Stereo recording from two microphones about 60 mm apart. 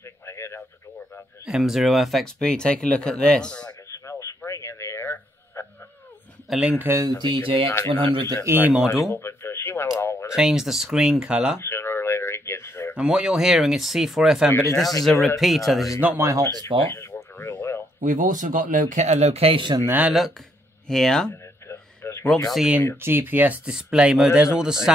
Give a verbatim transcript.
stick my head out the door about this. M zero F X B, take a look at this. I can smell spring in the air. Alinco D J X one hundred, the E model. But, uh, she went along with Change it. the screen colour. Sooner or later he gets there. And what you're hearing is C four F M, but this is a repeater. Uh, this is not my hotspot. Well. We've also got loca a location there. Look here. We're obviously in G P S display mode. There's all the sound.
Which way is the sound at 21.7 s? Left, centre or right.
Left.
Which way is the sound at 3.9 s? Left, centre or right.
Left.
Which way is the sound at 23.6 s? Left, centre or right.
Centre.